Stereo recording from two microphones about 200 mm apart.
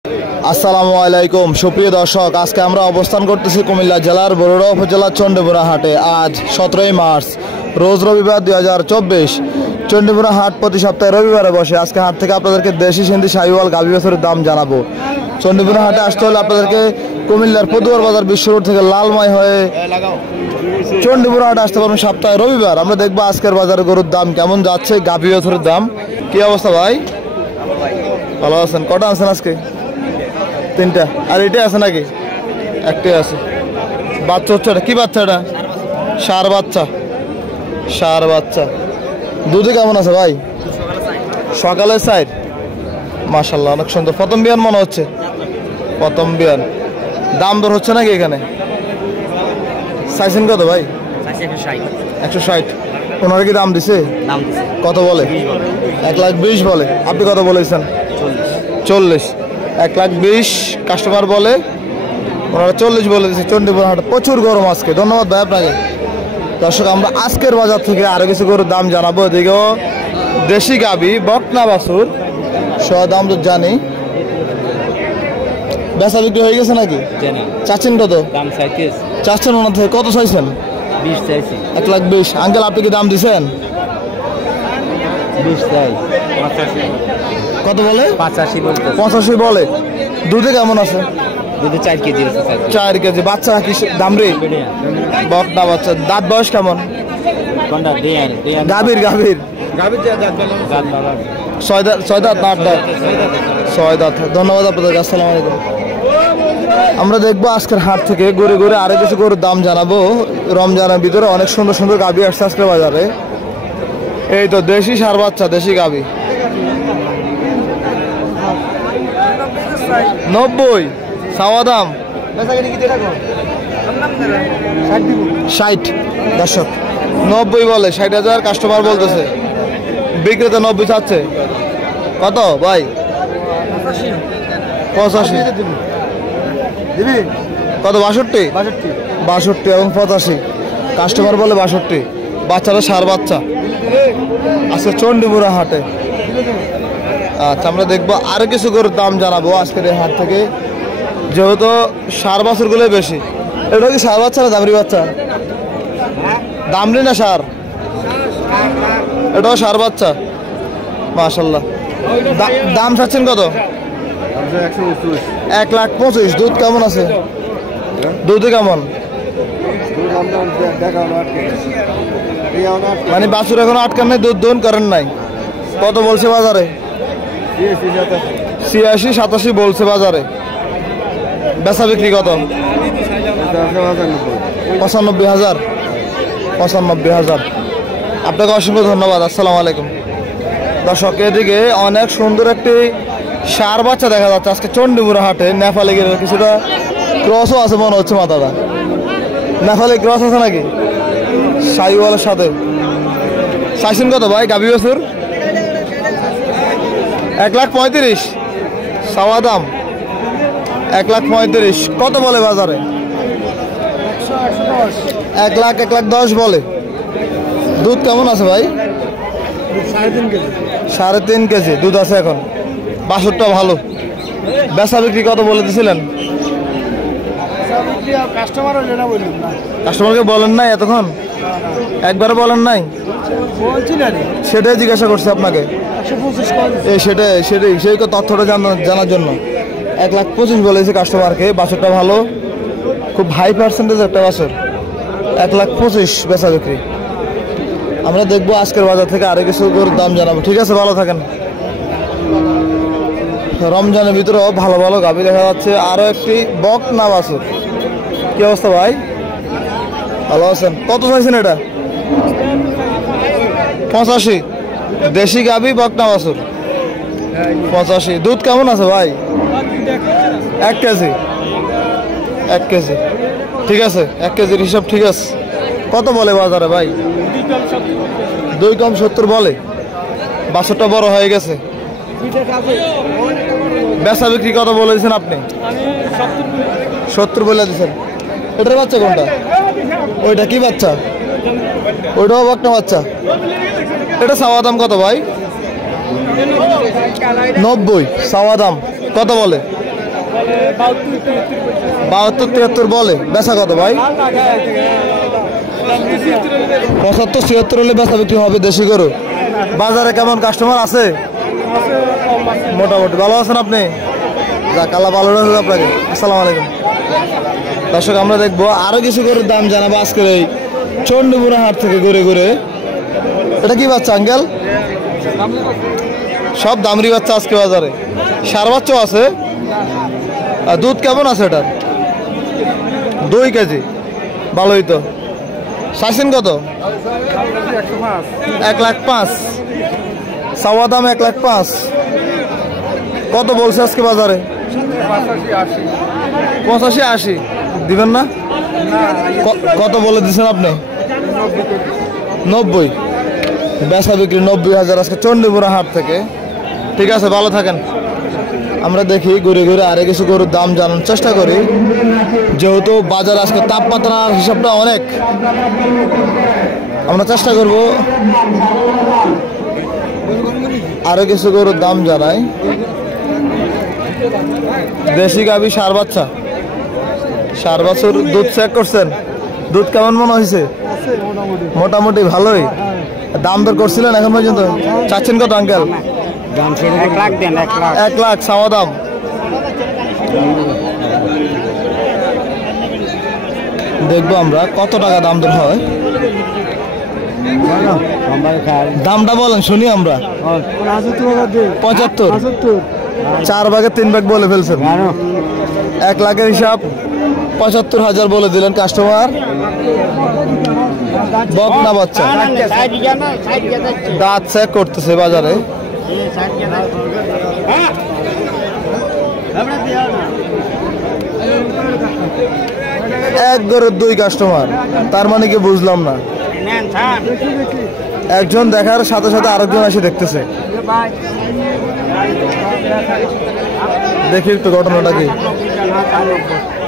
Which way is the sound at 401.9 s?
30° left (ahead or behind).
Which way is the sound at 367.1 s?
15° left (ahead or behind).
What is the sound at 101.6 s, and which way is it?
Speech, 5° left (ahead or behind).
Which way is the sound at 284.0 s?
5° left (ahead or behind).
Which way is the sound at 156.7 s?
5° left (ahead or behind).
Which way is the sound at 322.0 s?
35° left (ahead or behind).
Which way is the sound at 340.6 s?
10° left (ahead or behind).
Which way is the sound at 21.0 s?
15° left (ahead or behind).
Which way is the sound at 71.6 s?
10° right (ahead or behind).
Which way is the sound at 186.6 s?
15° left (ahead or behind).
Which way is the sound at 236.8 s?
20° left (ahead or behind).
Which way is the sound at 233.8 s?
5° right (ahead or behind).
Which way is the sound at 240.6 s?
15° left (ahead or behind).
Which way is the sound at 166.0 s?
20° left (ahead or behind).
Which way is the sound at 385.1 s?
5° left (ahead or behind).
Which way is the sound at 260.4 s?
20° left (ahead or behind).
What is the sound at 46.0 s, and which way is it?
A man's voice, 5° left (ahead or behind).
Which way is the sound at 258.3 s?
10° left (ahead or behind).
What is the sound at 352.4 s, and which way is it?
A man's voice, 25° left (ahead or behind).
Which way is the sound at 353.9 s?
30° left (ahead or behind).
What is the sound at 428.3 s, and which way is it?
A man's voice, 15° left (ahead or behind).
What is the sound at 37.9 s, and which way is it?
A man's voice, centre (ahead or behind).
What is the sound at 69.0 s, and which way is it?
Speech, 10° left (ahead or behind).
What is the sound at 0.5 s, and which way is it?
A man's voice, 20° left (ahead or behind).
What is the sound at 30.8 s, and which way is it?
A man's voice, 15° left (ahead or behind).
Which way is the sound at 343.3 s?
10° left (ahead or behind).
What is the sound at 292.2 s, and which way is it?
A man's voice, 20° left (ahead or behind).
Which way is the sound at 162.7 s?
15° left (ahead or behind).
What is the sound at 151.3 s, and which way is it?
A man's voice, 10° left (ahead or behind).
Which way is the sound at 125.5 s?
20° left (ahead or behind).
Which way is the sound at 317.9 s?
5° left (ahead or behind).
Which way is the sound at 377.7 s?
5° left (ahead or behind).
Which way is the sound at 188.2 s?
Centre (ahead or behind).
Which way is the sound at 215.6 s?
20° left (ahead or behind).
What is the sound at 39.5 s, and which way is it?
A man's voice, 20° left (ahead or behind).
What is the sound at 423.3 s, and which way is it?
A man's voice, 15° left (ahead or behind).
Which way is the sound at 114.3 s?
5° left (ahead or behind).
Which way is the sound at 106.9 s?
20° left (ahead or behind).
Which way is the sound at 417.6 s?
40° left (ahead or behind).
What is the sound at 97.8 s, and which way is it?
A man's voice, 25° left (ahead or behind).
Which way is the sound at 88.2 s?
20° left (ahead or behind).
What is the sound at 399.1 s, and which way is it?
A man's voice, 30° left (ahead or behind).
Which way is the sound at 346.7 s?
5° left (ahead or behind).